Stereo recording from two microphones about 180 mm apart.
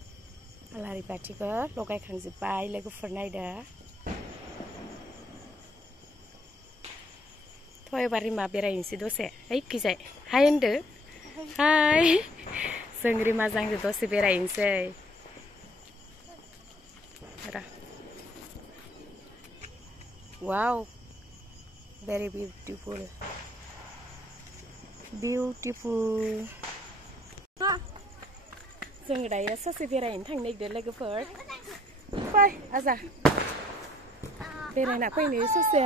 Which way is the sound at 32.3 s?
50° right (ahead or behind).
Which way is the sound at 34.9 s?
50° right (ahead or behind).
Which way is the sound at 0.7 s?
10° right (ahead or behind).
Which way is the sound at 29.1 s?
40° right (ahead or behind).